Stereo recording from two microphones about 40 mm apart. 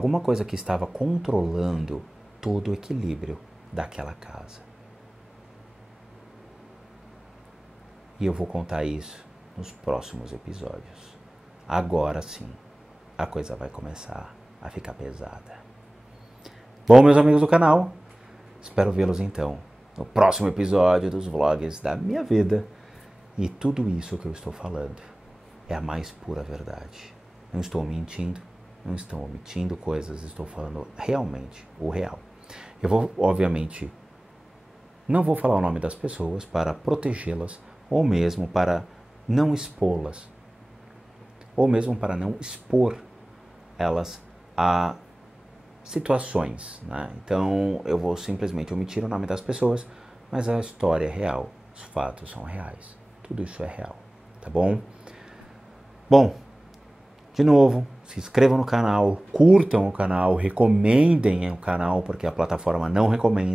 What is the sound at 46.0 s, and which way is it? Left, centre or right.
Speech, right.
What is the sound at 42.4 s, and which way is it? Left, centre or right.
Speech, right.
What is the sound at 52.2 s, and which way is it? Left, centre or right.
Speech, right.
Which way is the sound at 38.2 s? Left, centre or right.
Centre.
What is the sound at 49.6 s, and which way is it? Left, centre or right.
Speech, right.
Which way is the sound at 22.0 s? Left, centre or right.
Centre.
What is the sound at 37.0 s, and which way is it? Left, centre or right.
Speech, right.